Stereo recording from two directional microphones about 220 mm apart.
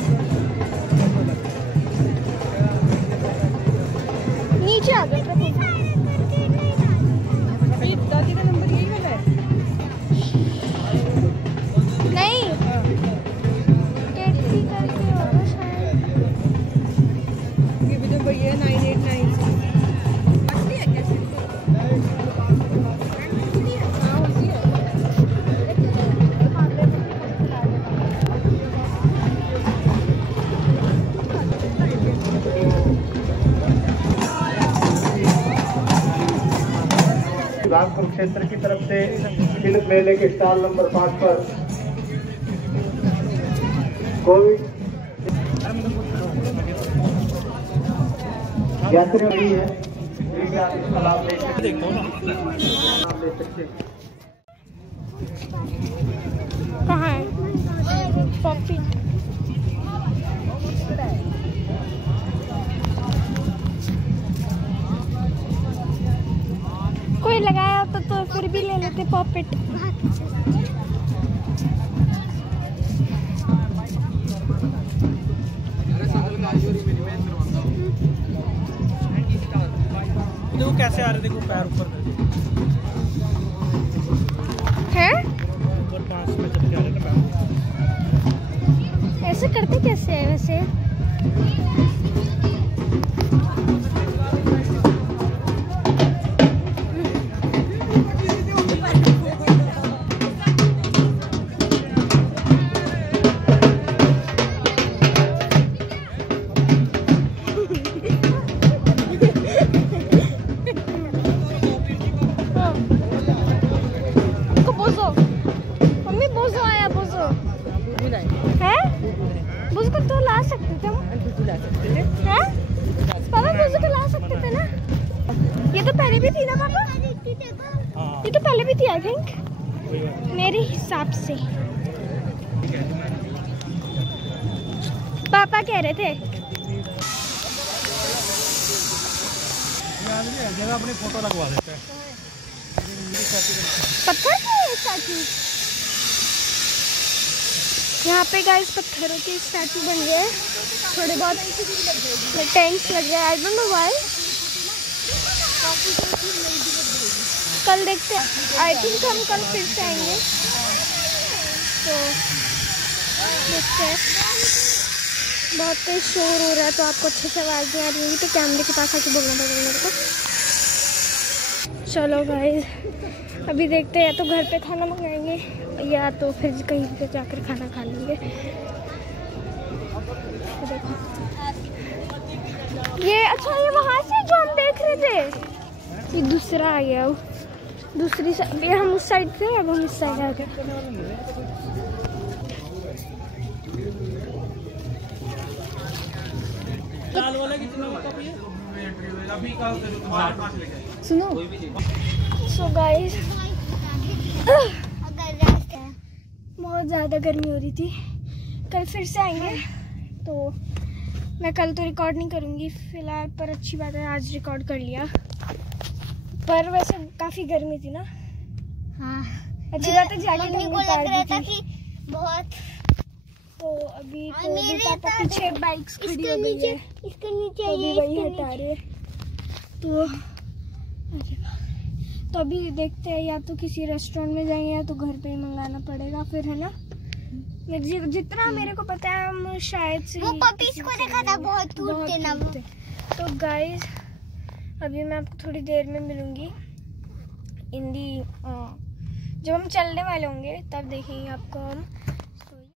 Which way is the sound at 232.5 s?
20° right (ahead or behind).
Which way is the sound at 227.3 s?
5° right (ahead or behind).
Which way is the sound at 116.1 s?
20° right (ahead or behind).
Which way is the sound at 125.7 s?
10° right (ahead or behind).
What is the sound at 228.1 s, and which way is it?
A child's voice, 25° left (ahead or behind).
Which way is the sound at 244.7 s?
5° right (ahead or behind).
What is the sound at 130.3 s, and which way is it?
A woman's voice, 5° left (ahead or behind).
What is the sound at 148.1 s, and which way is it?
Speech, 30° left (ahead or behind).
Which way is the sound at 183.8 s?
5° right (ahead or behind).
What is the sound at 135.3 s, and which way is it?
A woman's voice, 5° left (ahead or behind).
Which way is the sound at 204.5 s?
5° left (ahead or behind).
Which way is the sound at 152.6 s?
10° left (ahead or behind).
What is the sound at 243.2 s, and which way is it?
Speech, centre (ahead or behind).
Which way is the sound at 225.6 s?
15° left (ahead or behind).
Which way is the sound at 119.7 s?
Centre (ahead or behind).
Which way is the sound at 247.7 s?
5° right (ahead or behind).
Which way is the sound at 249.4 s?
Centre (ahead or behind).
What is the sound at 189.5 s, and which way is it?
Speech, 20° left (ahead or behind).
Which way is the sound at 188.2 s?
20° left (ahead or behind).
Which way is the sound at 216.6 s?
Centre (ahead or behind).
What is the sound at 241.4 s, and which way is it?
A child's voice, 30° right (ahead or behind).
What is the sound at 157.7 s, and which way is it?
Speech, 10° right (ahead or behind).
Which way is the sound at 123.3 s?
10° right (ahead or behind).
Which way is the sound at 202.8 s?
Centre (ahead or behind).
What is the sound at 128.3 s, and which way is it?
Speech, 10° left (ahead or behind).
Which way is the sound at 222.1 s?
30° right (ahead or behind).